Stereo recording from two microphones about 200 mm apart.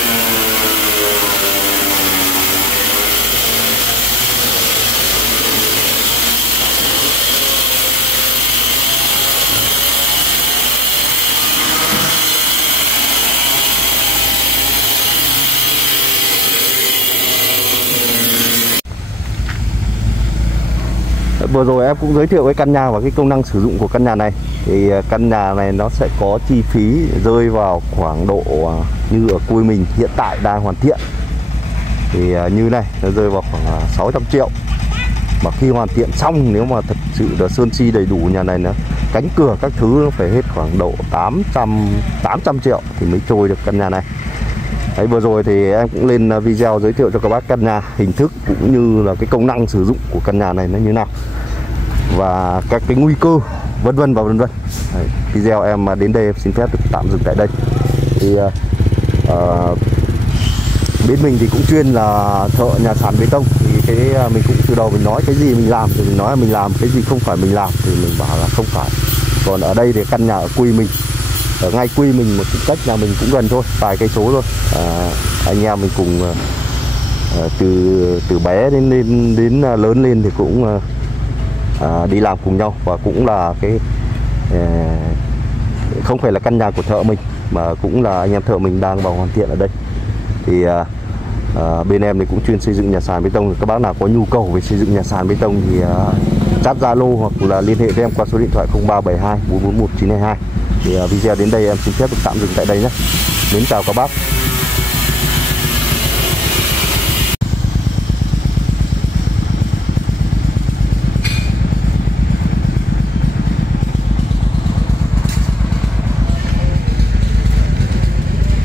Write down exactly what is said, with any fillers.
Vừa rồi em cũng giới thiệu cái căn nhà và cái công năng sử dụng của căn nhà này. Thì căn nhà này nó sẽ có chi phí rơi vào khoảng độ như ở quê mình hiện tại đang hoàn thiện thì như này, nó rơi vào khoảng sáu trăm triệu. Mà khi hoàn thiện xong, nếu mà thật sự là sơn si đầy đủ nhà này, nó cánh cửa các thứ nó phải hết khoảng độ tám trăm triệu thì mới trôi được căn nhà này. Đấy, vừa rồi thì em cũng lên video giới thiệu cho các bác căn nhà, hình thức cũng như là cái công năng sử dụng của căn nhà này nó như nào và các cái nguy cơ vân vân và vân vân. Video em đến đây em xin phép được tạm dừng tại đây. Thì uh, bên mình thì cũng chuyên là thợ nhà sàn bê tông, thì cái mình cũng từ đầu mình nói cái gì mình làm thì mình nói là mình làm, cái gì không phải mình làm thì mình bảo là không phải. Còn ở đây thì căn nhà ở quê mình, ở ngay quê mình, một cái cách nhà mình cũng gần thôi, vài cây số thôi. À, anh em mình cùng à, từ từ bé đến lên đến lớn lên thì cũng à, đi làm cùng nhau, và cũng là cái à, không phải là căn nhà của thợ mình mà cũng là anh em thợ mình đang vào hoàn thiện ở đây. Thì à, à, bên em thì cũng chuyên xây dựng nhà sàn bê tông. Các bác nào có nhu cầu về xây dựng nhà sàn bê tông thì à, chat Zalo hoặc là liên hệ với em qua số điện thoại không ba bảy hai bốn bốn một chín hai hai. Thì uh, video đến đây em xin phép được tạm dừng tại đây nhé. Mến chào các bác.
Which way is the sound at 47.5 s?
5° right (ahead or behind).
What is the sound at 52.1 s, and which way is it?
Speech, centre (ahead or behind).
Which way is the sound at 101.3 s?
5° right (ahead or behind).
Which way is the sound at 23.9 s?
5° right (ahead or behind).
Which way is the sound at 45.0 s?
Centre (ahead or behind).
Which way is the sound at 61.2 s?
10° right (ahead or behind).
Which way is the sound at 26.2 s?
15° right (ahead or behind).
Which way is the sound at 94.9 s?
5° right (ahead or behind).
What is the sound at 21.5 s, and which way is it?
Speech, 15° right (ahead or behind).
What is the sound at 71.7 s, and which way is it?
Speech, 10° right (ahead or behind).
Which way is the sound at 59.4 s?
10° right (ahead or behind).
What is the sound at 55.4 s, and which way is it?
Speech, 5° right (ahead or behind).